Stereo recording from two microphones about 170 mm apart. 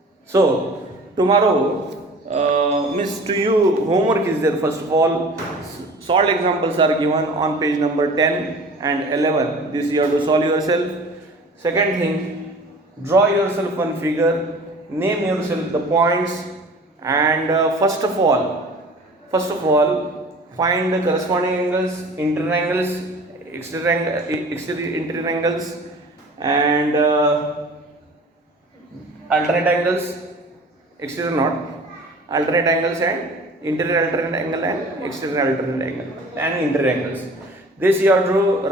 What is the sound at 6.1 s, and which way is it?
A man's voice, 30° right (ahead or behind).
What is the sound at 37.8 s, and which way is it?
Speech, 10° right (ahead or behind).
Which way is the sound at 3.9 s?
15° right (ahead or behind).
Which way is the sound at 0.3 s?
20° right (ahead or behind).